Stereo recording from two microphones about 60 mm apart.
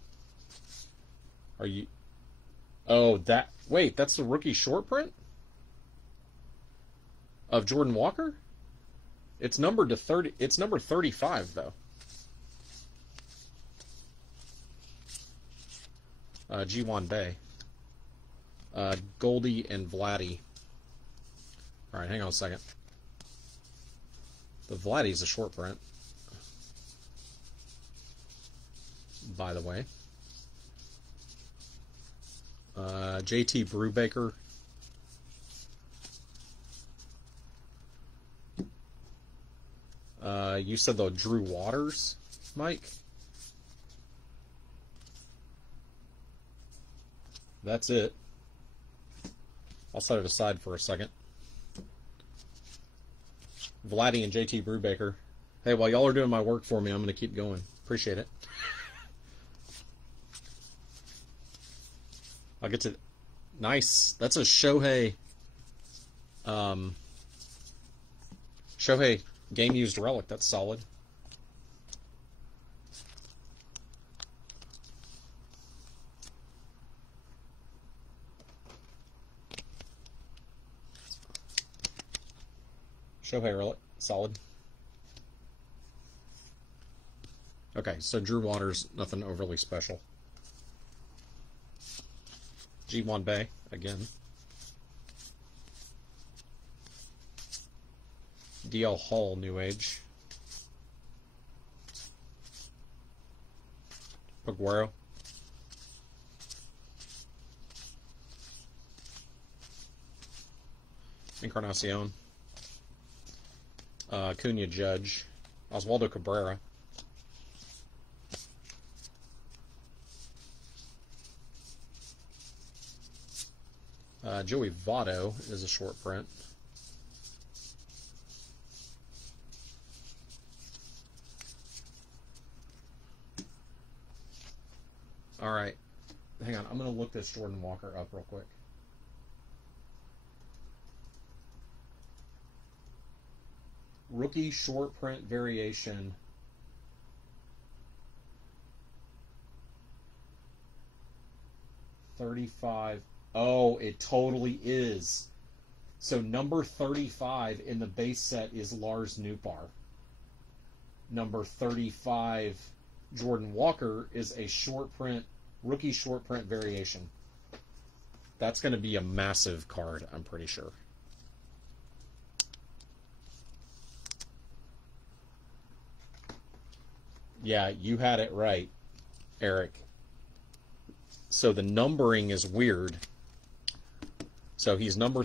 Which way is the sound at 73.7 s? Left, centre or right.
Right.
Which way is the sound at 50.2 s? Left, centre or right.
Right.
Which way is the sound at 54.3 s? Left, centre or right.
Right.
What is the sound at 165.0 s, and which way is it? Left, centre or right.
Speech, right.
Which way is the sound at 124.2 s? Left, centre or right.
Centre.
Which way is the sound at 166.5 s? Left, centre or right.
Right.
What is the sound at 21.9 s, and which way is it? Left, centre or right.
Speech, centre.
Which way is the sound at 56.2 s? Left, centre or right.
Centre.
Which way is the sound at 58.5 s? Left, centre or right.
Right.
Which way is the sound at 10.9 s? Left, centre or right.
Centre.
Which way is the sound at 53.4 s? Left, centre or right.
Centre.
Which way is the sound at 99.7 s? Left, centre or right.
Centre.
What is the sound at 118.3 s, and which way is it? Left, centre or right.
Shuffling cards, centre.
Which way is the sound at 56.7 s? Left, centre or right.
Centre.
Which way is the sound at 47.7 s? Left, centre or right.
Right.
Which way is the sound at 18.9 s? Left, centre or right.
Centre.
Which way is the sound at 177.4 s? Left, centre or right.
Right.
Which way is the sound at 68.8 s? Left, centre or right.
Centre.